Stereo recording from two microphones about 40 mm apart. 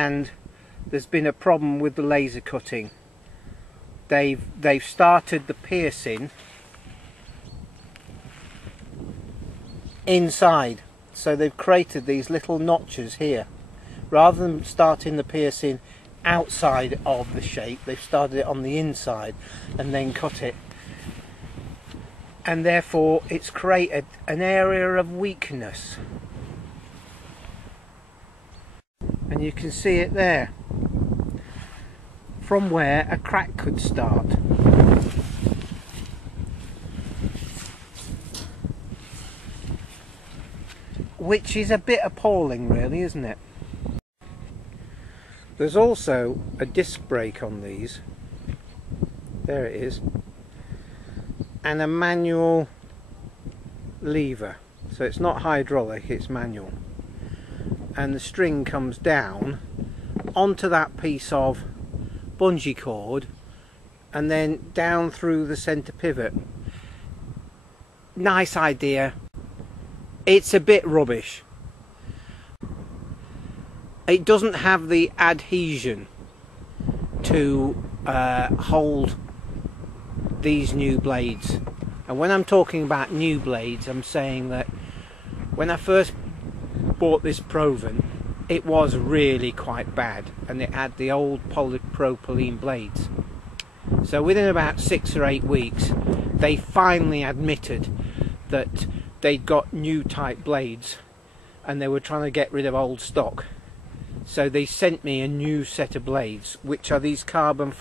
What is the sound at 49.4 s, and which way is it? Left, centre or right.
Speech, centre.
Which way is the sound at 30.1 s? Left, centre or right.
Left.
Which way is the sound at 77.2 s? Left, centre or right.
Centre.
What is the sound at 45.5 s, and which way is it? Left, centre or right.
Speech, centre.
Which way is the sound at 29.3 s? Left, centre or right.
Centre.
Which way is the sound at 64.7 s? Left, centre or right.
Centre.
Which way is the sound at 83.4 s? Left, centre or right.
Right.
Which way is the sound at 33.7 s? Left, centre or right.
Left.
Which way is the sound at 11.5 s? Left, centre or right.
Left.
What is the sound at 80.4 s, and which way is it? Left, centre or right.
Speech, centre.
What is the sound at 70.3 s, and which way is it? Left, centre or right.
Speech, centre.